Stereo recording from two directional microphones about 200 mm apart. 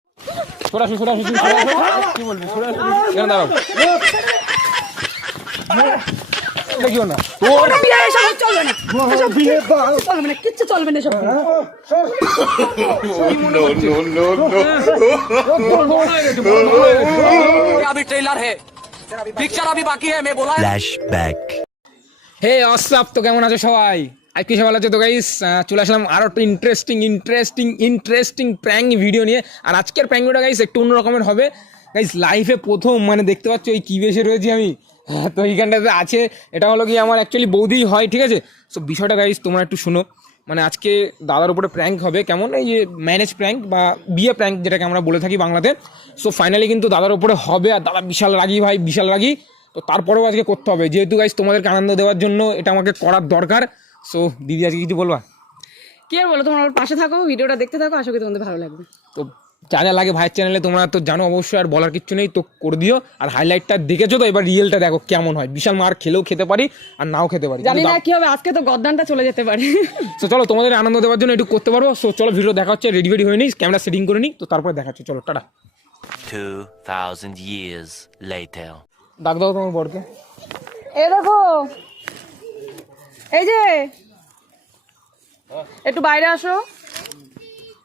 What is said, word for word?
সরাসরি সরাসরি কি বলবি সরাসরি কেন দাঁড়াও দেখিও না তোর বিয়ে এসব চলবে না এসব বিয়ে চলবে না কিচ্ছু চলবে না এসব नो नो नो नो अभी ट्रेलर है पिक्चर अभी बाकी है मैं बोला फ्लैशबैक हे व्हाट्सअप तो কেমন আছো সবাই আজকে সকালে আছে তো গাইস চলে আসলাম আরো একটা interesting interesting interesting prank video নিয়ে আর আজকের প্র্যাঙ্ক ভিডিওটা গাইস একটু অন্য রকমের হবে গাইস লাইফে প্রথম মানে দেখতে পাচ্ছ এই কি বেশে রয়েছি আমি তো এইখানটাতে আছে এটা হলো কি আমার অ্যাকচুয়ালি বৌদি হয় ঠিক আছে সো বিষয়টা গাইস তোমরা একটু শোনো মানে আজকে দাদার উপরে প্র্যাঙ্ক হবে কেমন এই যে ম্যারেজ প্র্যাঙ্ক বা বিয়ে প্র্যাঙ্ক যেটাকে আমরা বলে থাকি বাংলাতে সো ফাইনালি কিন্তু দাদার উপরে হবে আর দাদা বিশাল রাগি ভাই বিশাল রাগি তো তারপরেও আজকে করতে হবে যেহেতু গাইস তোমাদেরকে আনন্দ দেওয়ার জন্য এটা আমাকে করার দরকার সো দিদি আজকে কিছু বলবা কি আর বলো তোমরা আমার পাশে থাকো ভিডিওটা দেখতে থাকো আশা করি তোমাদের ভালো লাগবে তো যা যা লাগে ভাইয়ের চ্যানেলে তোমরা তো জানো অবশ্যই আর বলার কিচ্ছু নেই তো করে দিও আর হাইলাইটটা দেখেছো তো এবার রিয়েলটা দেখো কেমন হয় বিশাল মার খেলেও খেতে পারি আর নাও খেতে পারি জানি না কি হবে আজকে তো গদ্দানটা চলে যেতে পারে তো চলো তোমাদের আনন্দ দেওয়ার জন্য একটু করতে পারবো সো চলো ভিডিও দেখা হচ্ছে রেডি রেডি হয়ে নিই ক্যামেরা সেটিং করে নিই তো তারপরে দেখাচ্ছি চলো tata two thousand years later ডাক দাও তোমার বরকে এই দেখো এই যে একটু বাইরে আসো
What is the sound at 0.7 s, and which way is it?
A woman's voice, 25° right (ahead or behind).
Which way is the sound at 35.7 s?
40° left (ahead or behind).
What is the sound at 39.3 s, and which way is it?
A man's voice, 40° left (ahead or behind).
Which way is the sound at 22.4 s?
50° left (ahead or behind).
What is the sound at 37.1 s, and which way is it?
Speech, 25° left (ahead or behind).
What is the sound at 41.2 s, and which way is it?
Speech, 20° left (ahead or behind).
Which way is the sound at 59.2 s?
25° left (ahead or behind).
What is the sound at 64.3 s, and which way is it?
A man's voice, 20° left (ahead or behind).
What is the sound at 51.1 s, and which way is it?
Speech, 45° left (ahead or behind).